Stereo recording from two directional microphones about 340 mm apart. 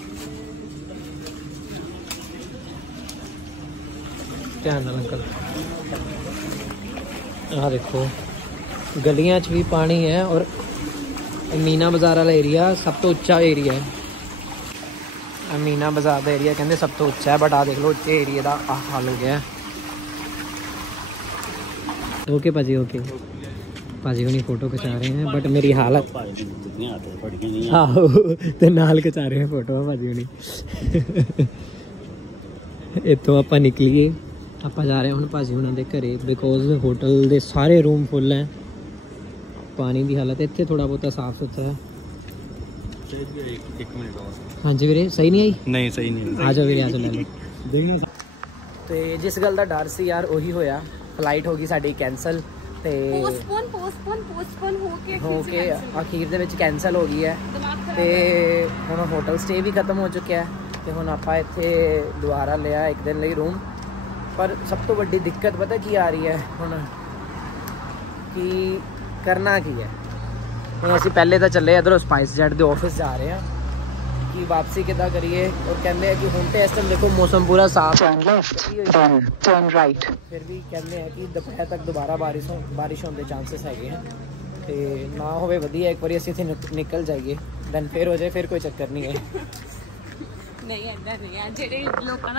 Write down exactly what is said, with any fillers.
ध्यान नाल अंकल आ देखो गलियां च भी पानी है और मीना बाजार वाला एरिया सब तो उच्चा एरिया है। मीना बाजार का एरिया कहते सब तो उच्चा है बट आ देख लो उच्चे एरिया का आ हाल हो गया है। ओके भाजी ओके भाजी को नहीं फोटो खिंचा रहे हैं बट मेरी हालत आहो तो नाल खिंचा रहे हैं फोटो भाजी को नहीं। इतों आप निकलीए आप जा रहे हैं हम भाजी उन्होंने घरे बिकॉज होटल के सारे रूम फुल हैं। पानी की हालत इतने थोड़ा बहुत साफ सुथरा है। हाँ जी वीरे सही नहीं आई नहीं सही नहीं आ जाओ वीरे आ जाओ। तो जिस गल का डर से यार उही होया फ्लाइट हो गई साडी कैंसल ते पोस्टपोन पोस्टपोन पोस्टपोन होके होके आखिर दे विच कैंसल हो गई है ते हुण होटल स्टे भी खत्म हो चुका है ते हुण आपां इत्थे दोबारा लिया एक दिन लई रूम। पर सब तो वड्डी दिक्कत पता की आ रही है हुण कि करना की है। हम असी पहले तो चले इधरों स्पाइस जेट के ऑफिस जा रहे हैं कि वापसी कितना करिए और कहते हैं कि हम तो इस टाइम देखो मौसम पूरा साफ है फिर भी कहते हैं कि दोपहर तक दोबारा बारिश हो बारिश होने के चांसेस है तो ना होवे वधिया एक बार असीं इत्थे निकल जाइए दैन फिर हो जाए फिर कोई चक्कर नहीं है। नहीं ऐसा नहीं है जेडे लोकां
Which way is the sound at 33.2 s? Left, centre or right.
Centre.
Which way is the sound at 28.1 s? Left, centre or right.
Centre.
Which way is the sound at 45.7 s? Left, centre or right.
Centre.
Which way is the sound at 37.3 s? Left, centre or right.
Centre.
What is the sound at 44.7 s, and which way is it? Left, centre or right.
A man's voice, centre.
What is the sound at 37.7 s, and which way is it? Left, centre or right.
Speech, centre.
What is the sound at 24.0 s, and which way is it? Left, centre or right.
Speech, centre.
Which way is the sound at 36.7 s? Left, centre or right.
Centre.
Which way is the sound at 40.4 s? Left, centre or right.
Centre.